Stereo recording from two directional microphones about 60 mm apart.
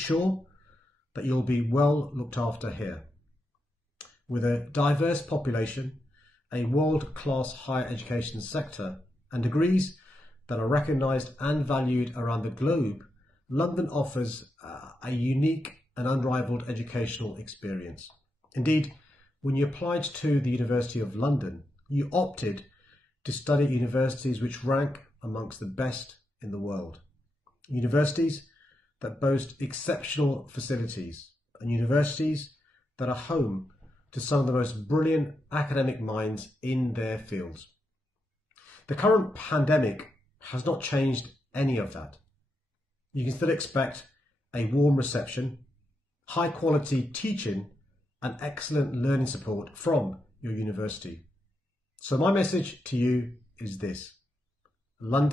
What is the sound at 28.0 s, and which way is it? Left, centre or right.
Speech, left.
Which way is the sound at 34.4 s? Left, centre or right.
Left.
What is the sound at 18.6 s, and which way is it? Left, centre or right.
Speech, left.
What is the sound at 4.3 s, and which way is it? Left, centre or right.
Speech, centre.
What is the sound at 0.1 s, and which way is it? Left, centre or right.
Speech, left.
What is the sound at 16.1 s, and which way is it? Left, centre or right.
Speech, centre.